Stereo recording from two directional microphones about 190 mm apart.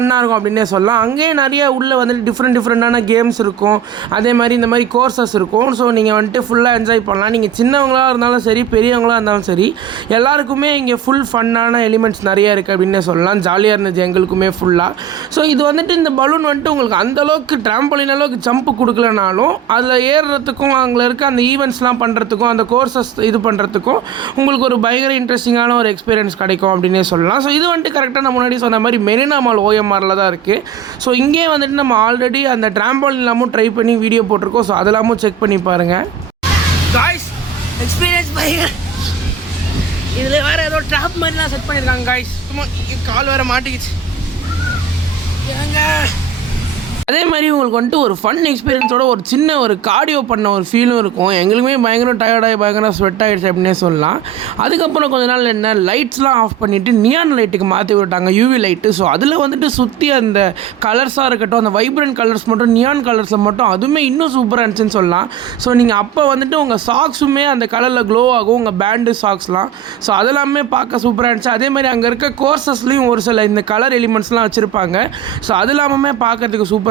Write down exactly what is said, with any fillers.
ஃபன்னாக இருக்கும் அப்படின்னே சொல்லலாம். அங்கேயே நிறைய உள்ளே வந்துட்டு டிஃப்ரெண்ட் டிஃப்ரெண்ட்டான கேம்ஸ் இருக்கும், அதே மாதிரி இந்த மாதிரி கோர்சஸ் இருக்கும். ஸோ நீங்கள் வந்துட்டு ஃபுல்லாக என்ஜாய் பண்ணலாம். நீங்கள் சின்னவங்களாக இருந்தாலும் சரி, பெரியவங்களாக இருந்தாலும் சரி, எல்லாருக்குமே இங்கே ஃபுல் ஃபன்னான எலிமெண்ட்ஸ் நிறைய இருக்குது அப்படின்னே சொல்லலாம். ஜாலியாக இருந்துச்சு எங்களுக்குமே ஃபுல்லாக. ஸோ இது வந்துட்டு இந்த பலூன் வந்துட்டு உங்களுக்கு அந்தளவுக்கு ட்ராம்பலின் அளவுக்கு ஜம்ப்பு கொடுக்கலனாலும் அதில் ஏறுறதுக்கும் அங்கே இருக்க அந்த ஈவெண்ட்ஸ்லாம் பண்ணுறதுக்கும் அந்த கோர்சஸ் இது பண்ணுறதுக்கும் உங்களுக்கு ஒரு பயங்கர இன்ட்ரெஸ்டிங்கான ஒரு எக்ஸ்பீரியன்ஸ் கிடைக்கும் அப்படின்னே சொல்லலாம். ஸோ இது வந்துட்டு கரெக்டாக நான் முன்னாடி சொன்ன மாதிரி மெரினா மால் ஓஎம்ஆரில் தான் இருக்குது. ஸோ இங்கே வந்துட்டு நம்ம ஆல்ரெடி அந்த ட்ராம்போலின் எல்லாமும் ட்ரை பண்ணி வீடியோ போட்டிருக்கோம். ஸோ அதெல்லாமும் செக் பண்ணி பாருங்கள். காய்ஸ் எக்ஸ்பீரியன்ஸ் பயங்கர. இதில் வேறு ஏதோ ட்ராப் மாதிரிலாம் செட் பண்ணியிருக்காங்க காய்ஸ். சும்மா கால் வேறு மாட்டிக்கிச்சு ஏங்க. அதே மாதிரி உங்களுக்கு வந்துட்டு ஒரு ஃபன் எக்ஸ்பீரியன்ஸோட ஒரு சின்ன ஒரு கார்டியோ பண்ண ஒரு ஃபீலும் இருக்கும். எங்களுக்குமே பயங்கர டயர்டாகி பயங்கர ஸ்வெட் ஆகிடுச்சு அப்படின்னே சொல்லலாம். அதுக்கப்புறம் கொஞ்ச நாள் என்ன லைட்ஸ்லாம் ஆஃப் பண்ணிவிட்டு நியான் லைட்டுக்கு மாற்றி விட்டாங்க, யூவி லைட்டு. ஸோ அதில் வந்துட்டு சுற்றி அந்த கலர்ஸாக இருக்கட்டும், அந்த வைப்ரண்ட் கலர்ஸ் மட்டும் நியான் கலர்ஸில் மட்டும் அதுவுமே இன்னும் சூப்பராக இருந்துச்சுன்னு சொல்லலாம். ஸோ நீங்கள் அப்போ வந்துட்டு உங்கள் சாக்ஸுமே அந்த கலரில் க்ளோ ஆகும், உங்கள் பேண்டு சாக்ஸ்லாம். ஸோ அதெல்லாமே பார்க்க சூப்பராக இருந்துச்சு. அதே மாதிரி அங்கே இருக்க கோர்சஸ்லேயும் ஒரு சில இந்த கலர் எலிமெண்ட்ஸ்லாம் வச்சுருப்பாங்க. ஸோ அது இல்லாமல் பார்க்குறதுக்கு சூப்பராக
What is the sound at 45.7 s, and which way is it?
Speech, 15° left (ahead or behind).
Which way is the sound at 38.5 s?
5° right (ahead or behind).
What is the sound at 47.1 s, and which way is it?
Speech, 35° right (ahead or behind).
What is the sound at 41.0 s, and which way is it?
Speech, 20° left (ahead or behind).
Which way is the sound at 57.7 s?
30° right (ahead or behind).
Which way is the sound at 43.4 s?
Centre (ahead or behind).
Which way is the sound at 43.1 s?
20° right (ahead or behind).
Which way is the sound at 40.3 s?
5° right (ahead or behind).